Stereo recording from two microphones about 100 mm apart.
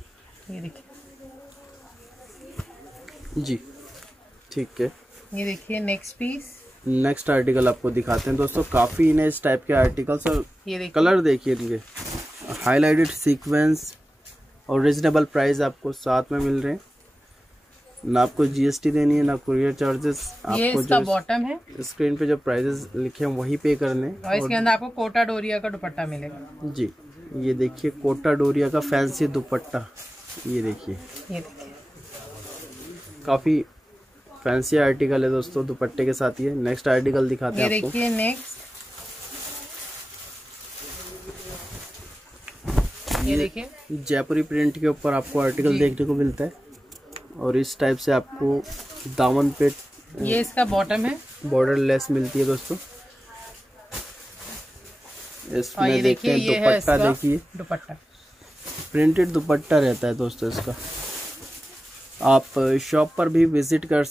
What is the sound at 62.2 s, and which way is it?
Speech, 5° right (ahead or behind).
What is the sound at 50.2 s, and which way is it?
Speech, 15° left (ahead or behind).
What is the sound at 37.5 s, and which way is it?
Speech, 15° left (ahead or behind).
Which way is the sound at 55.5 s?
5° right (ahead or behind).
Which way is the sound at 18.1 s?
Centre (ahead or behind).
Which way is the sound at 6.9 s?
15° right (ahead or behind).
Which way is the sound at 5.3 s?
15° left (ahead or behind).